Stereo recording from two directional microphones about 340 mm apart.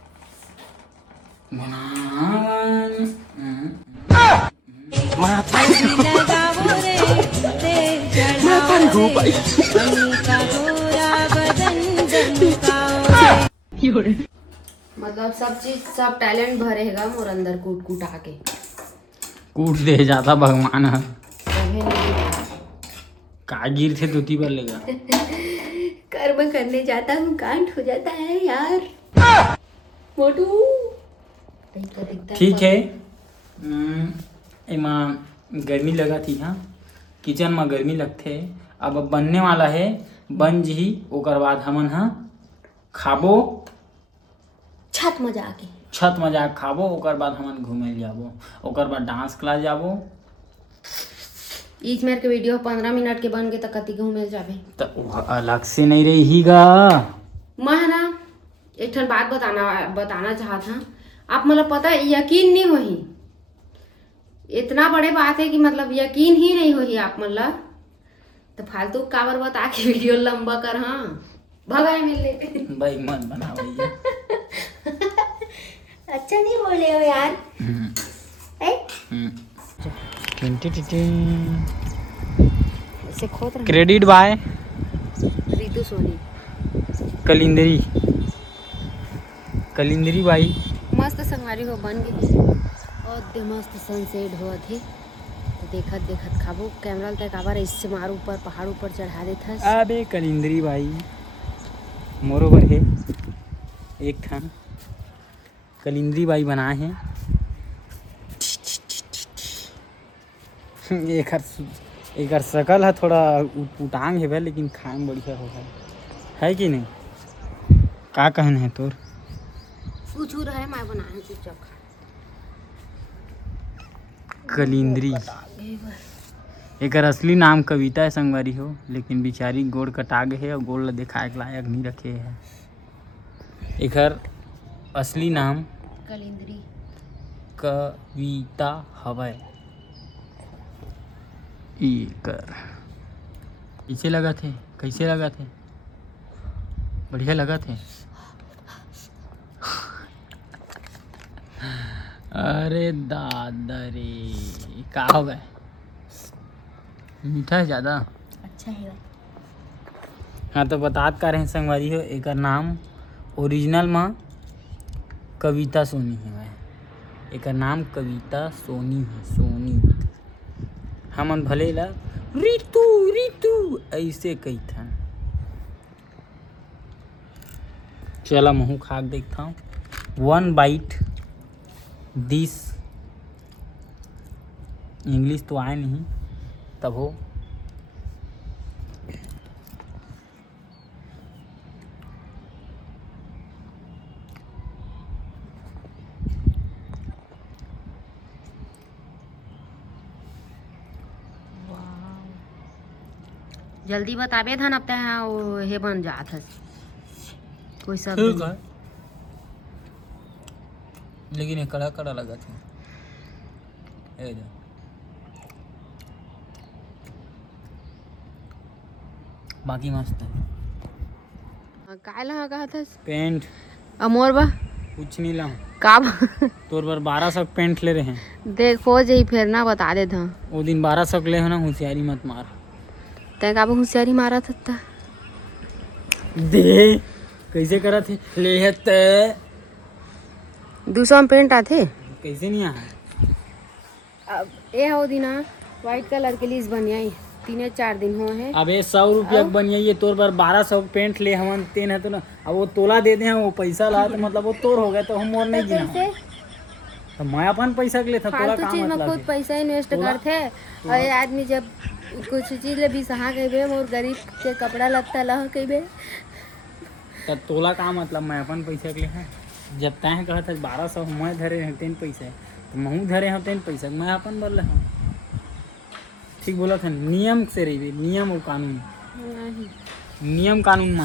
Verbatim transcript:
मतलब सब चीज सब टैलेंट भरेगा मोर अंदर कूट कूट आके कूट दे जाता भगवान है का गिर थे दूती पर लेगा कर्म करने जाता हूँ कांड हो जाता है यार मोटू ठीक है। एमा गर्मी लगा थी हाँ किचन में गर्मी लगते अब बनने वाला है बन जी ओकर बाद हमन हाँ खाबो छत में जाके छत में जाके खाबो ओकर बाद हमन घूमे जाबो ओकर बाद डांस क्लास जाबो। इस मेरे के वीडियो पंद्रह मिनट के बन के तक कति घूमे जाबे तो अलग से नहीं रहीगा। मैं ना एक ठन बात बताना बताना चाहता हूँ आप मतलब पता है यकीन नहीं होही इतना बड़े बात है कि मतलब यकीन ही नहीं होही आप मतलब तो फालतू काबर बता के वीडियो लंबा कर हाँ भगाए मिलने पे भाई मत बना भैया अच्छा नहीं बोले हो यार ऐसे खोद रहा credit by Ritu Soni कलिंदरी कलिंदरी by मस्त संगवारी हो बन गई और मस्त सनसेट हो थे तो देखत देखत खाबो कैमरा तक काबर इससे मारो ऊपर पहाड़ ऊपर चढ़ा देता अबे कलिंदरी भाई मोरोबर है एक थान कलिंदरी बाई बनाए हैं एक एक शकल है थोड़ा उटांग है भाई लेकिन खाए में बढ़िया होगा है कि नहीं का कहना है तोर कुछ रहे मैं बनाए चुपचाप खा कलिंदरी एक असली नाम कविता है संगवारी हो लेकिन बेचारी गोड़ कटागे है और गोड़ ला दिखाए के लायक नहीं रखे है एक असली नाम कलिंदरी कविता हवय कर कैसे लगा थे कैसे लगा थे बढ़िया लगा थे अरे दादा रे का हो गए मीठा है ज़्यादा अच्छा है हाँ तो बतात का रहे संगवारी हो एक नाम ओरिजिनल में कविता सोनी है एक नाम कविता सोनी है सोनी हमन भले ला रितु रितु ऐसे कही था चला महू खाक देखता हूँ वन बाइट दिस इंग्लिश तो आए नहीं तब हो जल्दी बताबे धन अब तक वो हे बन जात है कोई सब लेकिन ये कड़ा कड़ा लगा था ए जा बाकी मस्त है काय ला कहा था पेंट अमोर बा कुछ नहीं ला का तोर बार बारह सौ पेंट ले रहे हैं देख फौज ही फिर ना बता दे था वो दिन बारह सौ ले है ना होशियारी मत मार तय का होशियारी मारा था दे कैसे करा थे ले है ते दो सौ में पेंट आते कैसे नहीं आ अब ये हो दिना व्हाइट कलर के लिए बनियाई तीन चार दिन हो है अब ये सौ रुपया बनियाई तोर बार बारह सौ पेंट ले हम तेन है तो ना अब वो तोला दे दे वो पैसा ला तो मतलब वो तोर हो गया तो हम और नहीं गिना तो मैं अपन पैसा के लिए था तोला काम चीज में खुद पैसा इन्वेस्ट करते और आदमी जब कुछ चीज ले भी सहा कहबे मोर गरीब के कपड़ा लगता ला कहबे तो तोला का मतलब मैं अपन पैसा के लिए है जब तय कहा था बारह सौ मैं धरे हैं तेन पैसा तो महू धरे हैं तेन पैसा मैं अपन बोल रहा हूँ ठीक बोला था नियम से रही नियम और कानून नियम कानून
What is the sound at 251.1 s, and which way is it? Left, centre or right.
Speech, left.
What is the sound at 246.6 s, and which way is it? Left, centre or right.
Speech, centre.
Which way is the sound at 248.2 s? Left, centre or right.
Centre.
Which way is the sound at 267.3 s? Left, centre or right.
Centre.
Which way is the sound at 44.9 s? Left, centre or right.
Centre.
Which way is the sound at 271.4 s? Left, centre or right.
Left.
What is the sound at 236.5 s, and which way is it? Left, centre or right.
Speech, centre.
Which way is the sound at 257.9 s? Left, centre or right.
Centre.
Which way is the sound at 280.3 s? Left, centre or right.
Left.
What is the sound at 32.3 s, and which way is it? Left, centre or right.
Speech, centre.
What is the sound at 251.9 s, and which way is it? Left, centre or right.
Speech, centre.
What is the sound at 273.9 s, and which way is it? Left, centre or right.
Speech, centre.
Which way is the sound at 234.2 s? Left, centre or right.
Centre.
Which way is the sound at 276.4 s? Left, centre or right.
Centre.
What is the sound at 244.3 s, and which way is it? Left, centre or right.
Speech, centre.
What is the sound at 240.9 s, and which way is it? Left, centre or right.
Speech, centre.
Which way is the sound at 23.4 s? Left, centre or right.
Centre.